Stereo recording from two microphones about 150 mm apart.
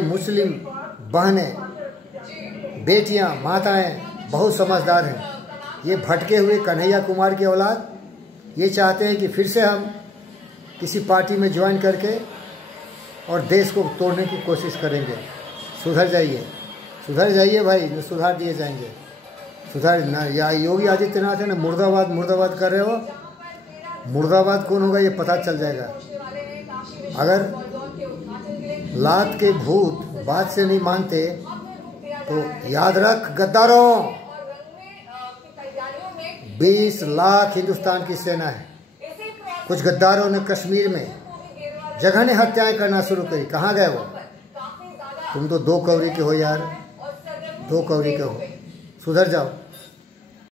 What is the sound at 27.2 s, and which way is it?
Speech, 20° right (ahead or behind).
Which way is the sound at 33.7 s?
20° right (ahead or behind).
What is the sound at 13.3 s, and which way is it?
Speech, 20° right (ahead or behind).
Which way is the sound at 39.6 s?
20° right (ahead or behind).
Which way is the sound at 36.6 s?
20° right (ahead or behind).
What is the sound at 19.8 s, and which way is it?
A man's voice, 20° right (ahead or behind).